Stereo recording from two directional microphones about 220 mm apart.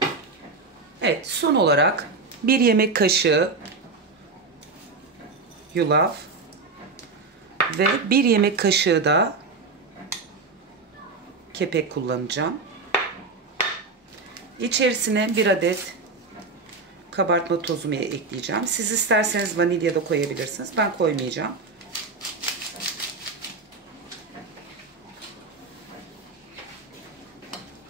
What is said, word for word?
Evet, son olarak bir yemek kaşığı yulaf ve bir yemek kaşığı da kepek kullanacağım. İçerisine bir adet kabartma tozumu ekleyeceğim. Siz isterseniz vanilya da koyabilirsiniz. Ben koymayacağım.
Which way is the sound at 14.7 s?
55° right (ahead or behind).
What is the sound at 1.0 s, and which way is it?
Speech, 50° right (ahead or behind).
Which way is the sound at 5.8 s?
50° right (ahead or behind).